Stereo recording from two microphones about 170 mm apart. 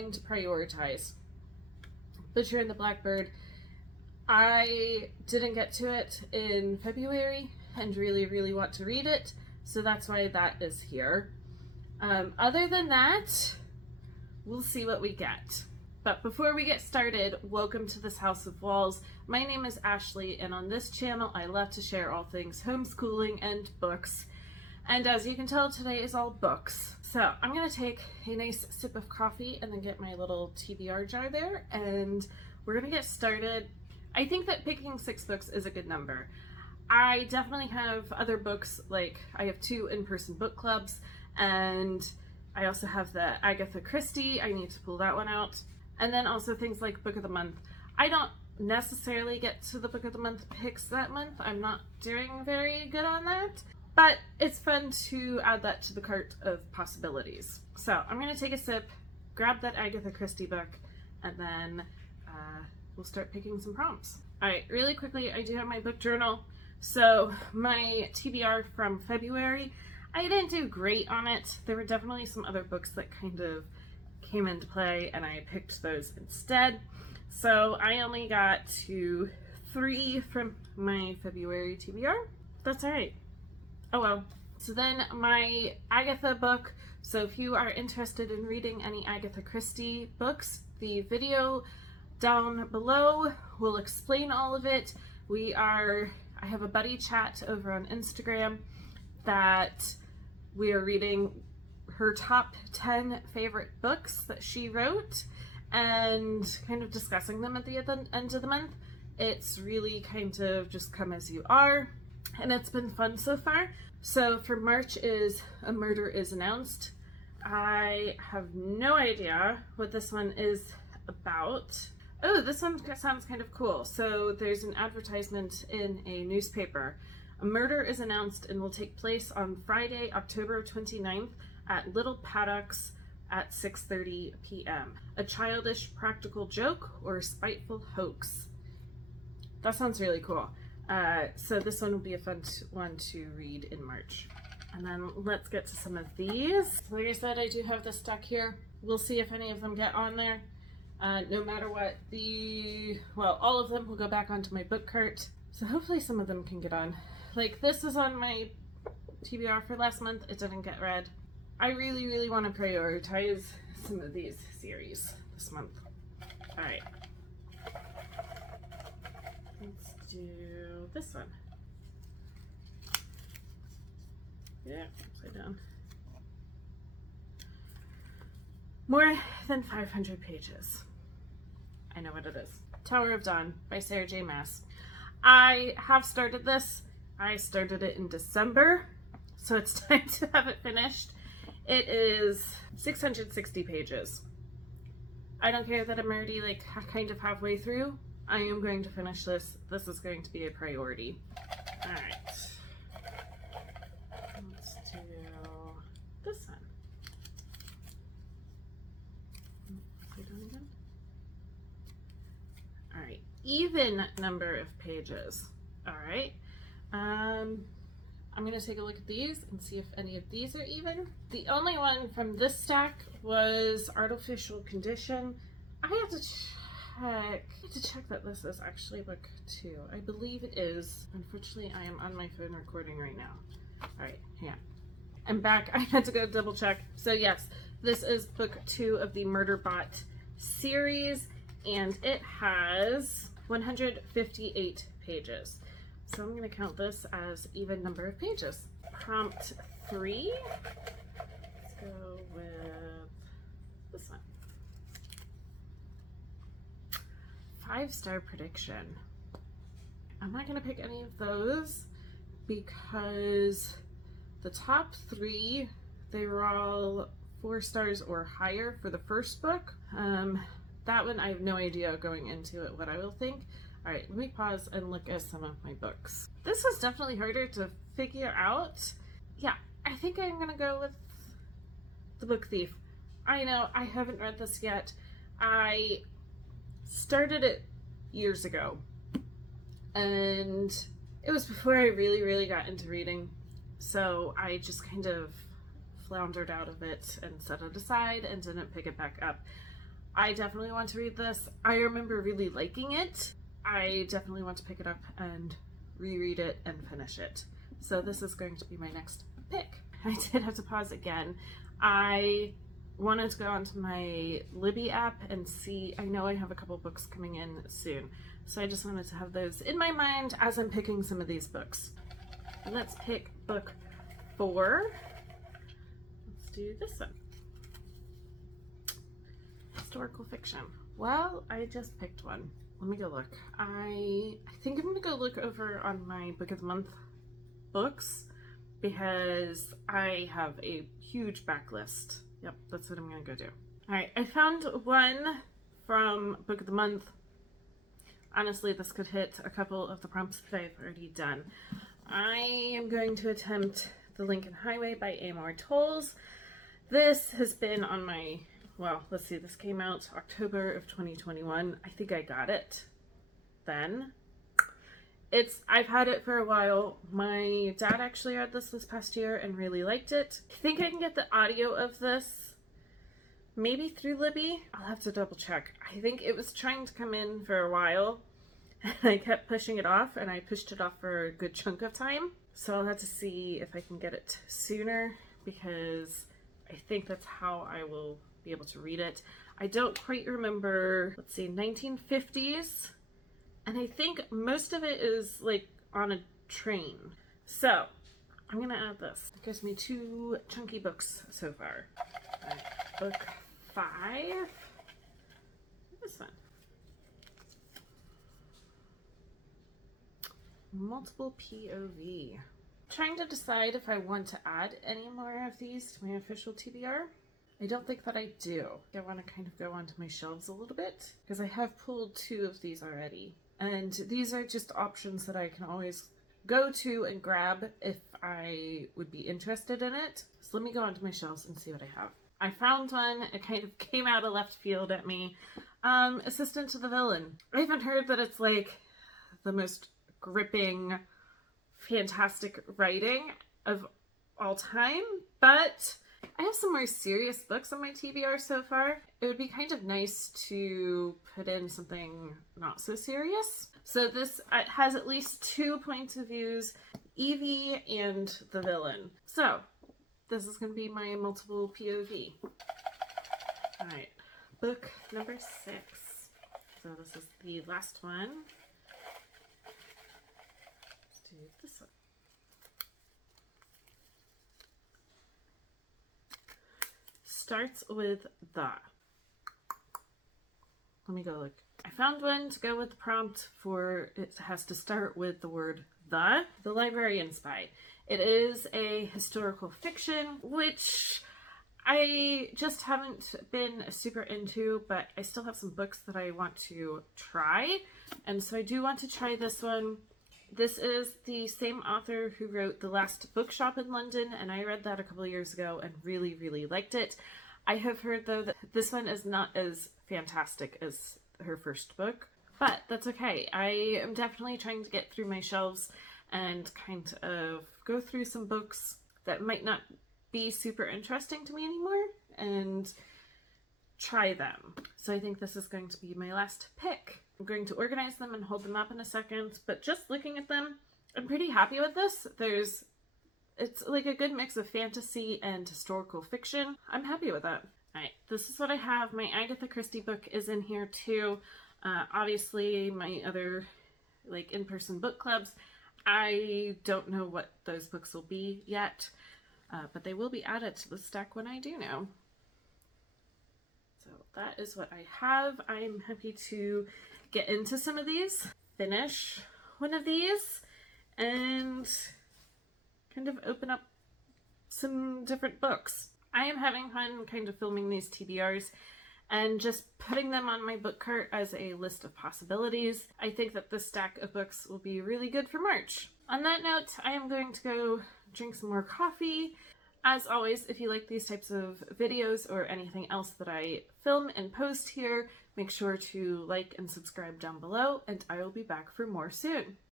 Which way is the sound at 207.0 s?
10° right (ahead or behind).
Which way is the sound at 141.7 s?
20° right (ahead or behind).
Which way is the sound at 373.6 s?
10° right (ahead or behind).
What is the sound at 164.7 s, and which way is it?
Speech, 20° right (ahead or behind).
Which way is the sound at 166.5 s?
20° right (ahead or behind).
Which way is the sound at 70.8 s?
15° right (ahead or behind).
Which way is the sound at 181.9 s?
15° right (ahead or behind).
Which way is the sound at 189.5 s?
20° right (ahead or behind).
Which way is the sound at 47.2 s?
15° right (ahead or behind).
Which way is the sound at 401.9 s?
Centre (ahead or behind).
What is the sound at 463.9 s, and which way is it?
Speech, 15° right (ahead or behind).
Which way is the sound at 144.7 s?
5° right (ahead or behind).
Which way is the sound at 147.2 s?
30° right (ahead or behind).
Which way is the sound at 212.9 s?
15° right (ahead or behind).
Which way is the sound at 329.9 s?
15° right (ahead or behind).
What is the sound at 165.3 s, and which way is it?
Vehicle, 20° right (ahead or behind).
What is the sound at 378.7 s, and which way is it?
Speech, 10° right (ahead or behind).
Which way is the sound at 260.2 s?
20° right (ahead or behind).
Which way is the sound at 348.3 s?
10° right (ahead or behind).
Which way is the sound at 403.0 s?
15° right (ahead or behind).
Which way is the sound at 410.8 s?
15° right (ahead or behind).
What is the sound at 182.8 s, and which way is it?
A woman's voice, 25° right (ahead or behind).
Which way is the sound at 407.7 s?
15° right (ahead or behind).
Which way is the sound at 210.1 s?
10° right (ahead or behind).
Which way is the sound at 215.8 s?
10° right (ahead or behind).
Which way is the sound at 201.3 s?
Centre (ahead or behind).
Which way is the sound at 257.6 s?
15° right (ahead or behind).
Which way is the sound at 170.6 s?
15° right (ahead or behind).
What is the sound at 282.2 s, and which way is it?
Speech, 20° right (ahead or behind).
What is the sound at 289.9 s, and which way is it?
Speech, 20° right (ahead or behind).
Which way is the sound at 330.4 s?
20° right (ahead or behind).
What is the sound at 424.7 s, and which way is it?
Speech, 20° right (ahead or behind).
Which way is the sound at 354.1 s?
15° right (ahead or behind).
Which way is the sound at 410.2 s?
15° right (ahead or behind).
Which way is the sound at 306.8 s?
20° right (ahead or behind).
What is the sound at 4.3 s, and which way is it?
A woman's voice, 25° right (ahead or behind).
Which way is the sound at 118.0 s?
15° right (ahead or behind).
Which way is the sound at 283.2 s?
20° right (ahead or behind).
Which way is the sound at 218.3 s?
30° right (ahead or behind).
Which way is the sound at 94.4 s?
20° right (ahead or behind).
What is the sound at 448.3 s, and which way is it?
Speech, 20° right (ahead or behind).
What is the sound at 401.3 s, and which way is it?
Speech, 10° right (ahead or behind).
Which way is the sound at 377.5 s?
10° right (ahead or behind).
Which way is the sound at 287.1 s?
20° right (ahead or behind).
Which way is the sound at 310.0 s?
10° right (ahead or behind).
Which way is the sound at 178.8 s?
15° right (ahead or behind).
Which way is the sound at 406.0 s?
15° right (ahead or behind).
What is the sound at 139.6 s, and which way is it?
Speech, 25° right (ahead or behind).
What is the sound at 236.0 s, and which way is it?
A woman's voice, 15° right (ahead or behind).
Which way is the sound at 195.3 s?
15° right (ahead or behind).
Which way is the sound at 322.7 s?
15° right (ahead or behind).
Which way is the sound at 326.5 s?
10° right (ahead or behind).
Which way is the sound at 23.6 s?
15° right (ahead or behind).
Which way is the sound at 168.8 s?
15° right (ahead or behind).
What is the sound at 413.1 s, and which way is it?
Speech, 20° right (ahead or behind).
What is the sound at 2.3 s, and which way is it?
A woman's voice, 25° right (ahead or behind).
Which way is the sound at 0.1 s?
25° right (ahead or behind).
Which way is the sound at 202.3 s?
15° right (ahead or behind).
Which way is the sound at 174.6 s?
10° right (ahead or behind).